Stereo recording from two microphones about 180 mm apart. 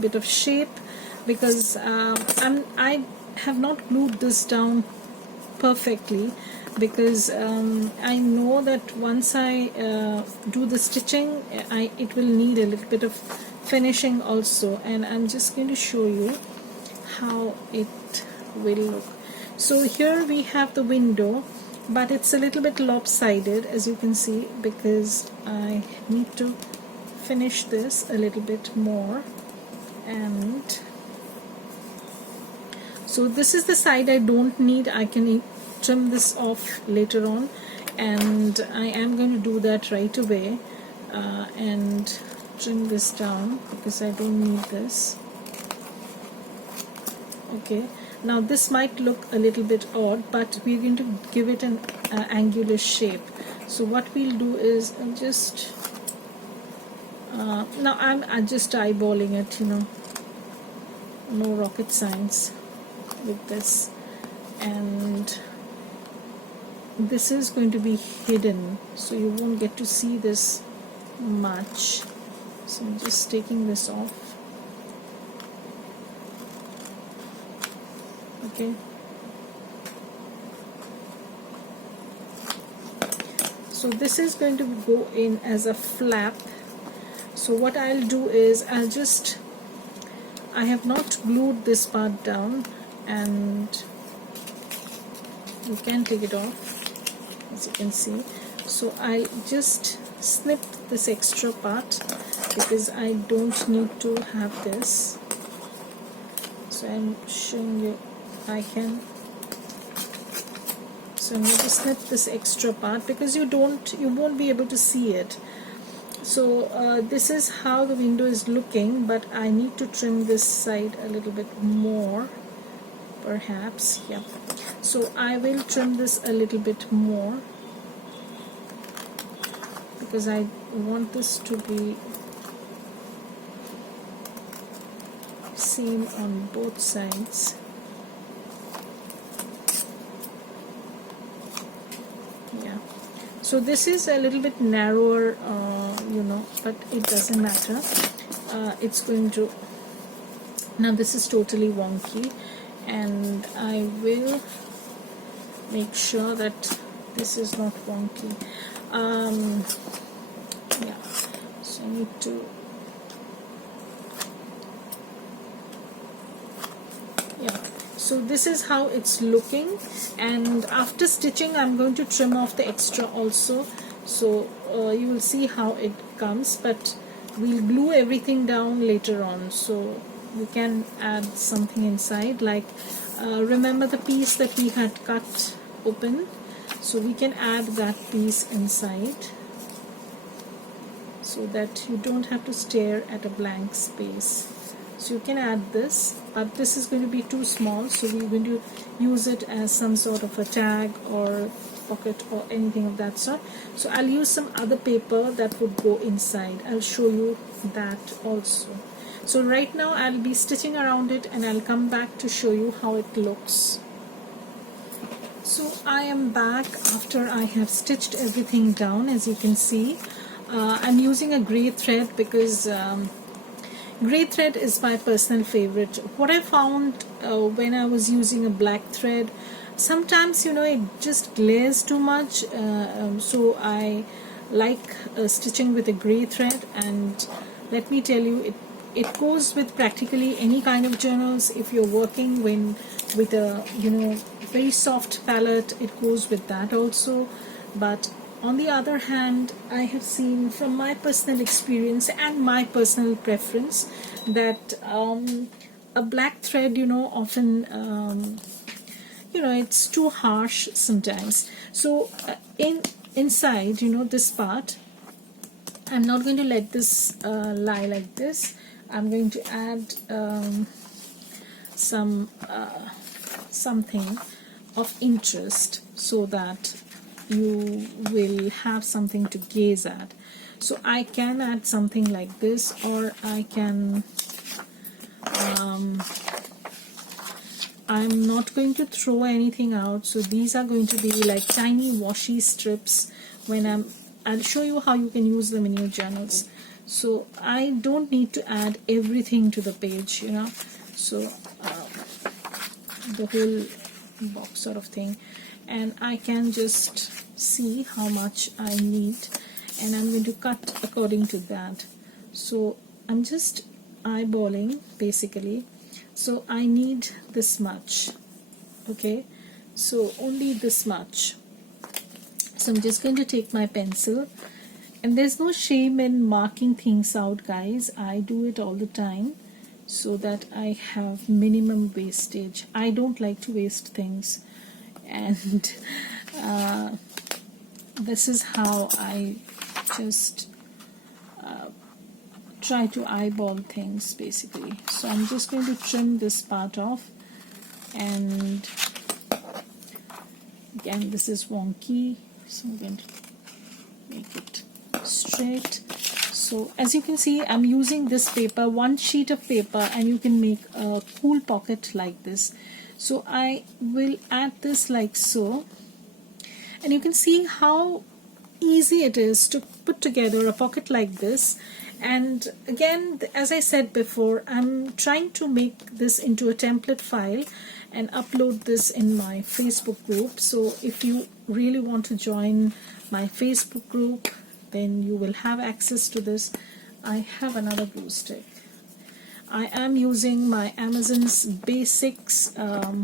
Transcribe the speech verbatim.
bit of shape because um, I'm, I have not glued this down perfectly, because um, I know that once I uh, do the stitching, I, it will need a little bit of finishing also, and I'm just going to show you how it will look. So here we have the window, but it's a little bit lopsided, as you can see, because I need to finish this a little bit more. And so this is the side I don't need. I can trim this off later on, and I am going to do that right away uh, and trim this down because I don't need this. Okay, now this might look a little bit odd, but we're going to give it an uh, angular shape. So what we'll do is just uh, now I'm, I'm just eyeballing it, you know, no rocket science with this, and this is going to be hidden, so you won't get to see this much. So I'm just taking this off. Okay, so this is going to go in as a flap. So what I'll do is I'll just, I have not glued this part down, and you can take it off, as you can see. So I just snip this extra part because I don't need to have this. So I'm showing you I can. So I'm going to snip this extra part because you don't, you won't be able to see it. So uh, this is how the window is looking, but I need to trim this side a little bit more, perhaps. Yeah. So I will trim this a little bit more because I want this to be seen on both sides. Yeah. So this is a little bit narrower, uh, you know, but it doesn't matter. Uh, it's going to, now this is totally wonky, and I will make sure that this is not wonky. Um, yeah, so I need to, yeah, so this is how it's looking, and after stitching I'm going to trim off the extra also, so uh, you will see how it comes, but we'll glue everything down later on, so we can add something inside, like uh, remember the piece that we had cut open, so we can add that piece inside so that you don't have to stare at a blank space. So you can add this, but this is going to be too small, so we're going to use it as some sort of a tag or pocket or anything of that sort. So I'll use some other paper that would go inside. I'll show you that also. So right now I'll be stitching around it, and I'll come back to show you how it looks. So I am back after I have stitched everything down, as you can see. Uh, I'm using a grey thread because um, grey thread is my personal favorite. What I found uh, when I was using a black thread, sometimes you know it just glares too much, uh, um, so I like uh, stitching with a grey thread, and let me tell you, it it goes with practically any kind of journals. If you're working when with a you know very soft palette, it goes with that also. But on the other hand, I have seen from my personal experience and my personal preference that um, a black thread, you know, often um, you know it's too harsh sometimes. So uh, in inside, you know, this part, I'm not going to let this uh, lie like this. I'm going to add um, some uh, something of interest so that you will have something to gaze at. So I can add something like this, or I can um, I'm not going to throw anything out, so these are going to be like tiny washi strips. When I'm I'll show you how you can use them in your journals. So I don't need to add everything to the page, you know, so uh, the whole box sort of thing, and I can just see how much I need, and I'm going to cut according to that. So I'm just eyeballing basically. So I need this much, okay, so only this much. So I'm just going to take my pencil, and there's no shame in marking things out, guys. I do it all the time so that I have minimum wastage. I don't like to waste things, and uh, this is how I just uh, try to eyeball things basically. So I'm just going to trim this part off, and again this is wonky, so I'm going to make it straight. So as you can see, I'm using this paper, one sheet of paper, and you can make a cool pocket like this. So I will add this like so, and you can see how easy it is to put together a pocket like this. And again, as I said before, I'm trying to make this into a template file and upload this in my Facebook group. So if you really want to join my Facebook group, then you will have access to this. I have another glue stick. I am using my Amazon's Basics um,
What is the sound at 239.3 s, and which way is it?
Speech, 65° right (ahead or behind).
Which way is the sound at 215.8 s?
65° right (ahead or behind).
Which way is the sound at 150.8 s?
65° right (ahead or behind).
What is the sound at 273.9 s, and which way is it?
Speech, 70° right (ahead or behind).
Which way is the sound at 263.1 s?
65° right (ahead or behind).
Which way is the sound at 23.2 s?
65° right (ahead or behind).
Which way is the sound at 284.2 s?
20° right (ahead or behind).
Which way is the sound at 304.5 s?
65° right (ahead or behind).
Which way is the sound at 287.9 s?
70° right (ahead or behind).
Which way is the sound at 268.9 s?
60° right (ahead or behind).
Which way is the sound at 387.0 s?
65° right (ahead or behind).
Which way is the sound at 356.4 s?
50° right (ahead or behind).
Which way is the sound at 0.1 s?
70° right (ahead or behind).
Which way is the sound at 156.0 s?
70° right (ahead or behind).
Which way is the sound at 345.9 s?
50° right (ahead or behind).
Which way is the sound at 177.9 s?
70° right (ahead or behind).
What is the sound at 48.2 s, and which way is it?
Speech, 70° right (ahead or behind).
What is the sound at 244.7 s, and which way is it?
Speech, 70° right (ahead or behind).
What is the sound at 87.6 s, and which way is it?
Speech, 70° right (ahead or behind).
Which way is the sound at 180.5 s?
65° right (ahead or behind).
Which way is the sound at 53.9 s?
70° right (ahead or behind).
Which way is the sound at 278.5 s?
70° right (ahead or behind).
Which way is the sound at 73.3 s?
70° right (ahead or behind).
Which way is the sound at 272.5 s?
65° right (ahead or behind).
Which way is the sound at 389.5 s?
70° right (ahead or behind).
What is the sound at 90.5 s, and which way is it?
Speech, 70° right (ahead or behind).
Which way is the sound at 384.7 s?
70° right (ahead or behind).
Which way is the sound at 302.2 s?
10° right (ahead or behind).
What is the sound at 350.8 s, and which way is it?
Speech, 50° right (ahead or behind).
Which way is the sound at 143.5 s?
65° right (ahead or behind).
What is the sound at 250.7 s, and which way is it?
Speech, 65° right (ahead or behind).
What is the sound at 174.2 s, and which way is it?
Speech, 75° right (ahead or behind).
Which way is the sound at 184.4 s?
70° right (ahead or behind).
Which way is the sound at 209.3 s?
70° right (ahead or behind).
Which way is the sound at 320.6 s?
65° right (ahead or behind).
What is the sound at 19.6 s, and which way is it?
Speech, 70° right (ahead or behind).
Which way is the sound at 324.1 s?
50° right (ahead or behind).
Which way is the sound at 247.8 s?
70° right (ahead or behind).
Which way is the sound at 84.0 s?
70° right (ahead or behind).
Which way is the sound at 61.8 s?
65° right (ahead or behind).